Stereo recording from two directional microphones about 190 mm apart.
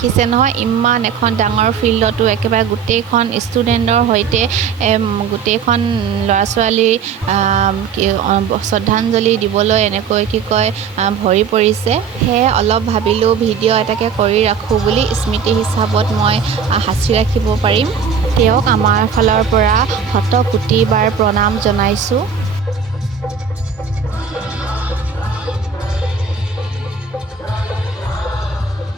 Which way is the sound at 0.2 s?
40° right (ahead or behind).